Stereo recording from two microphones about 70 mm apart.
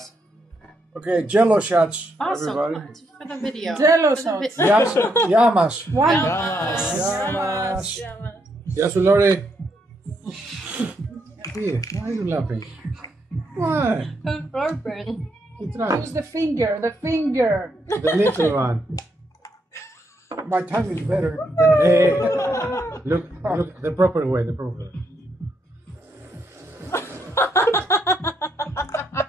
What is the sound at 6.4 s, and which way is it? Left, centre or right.
Speech, left.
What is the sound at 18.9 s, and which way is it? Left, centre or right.
Computer keyboard, left.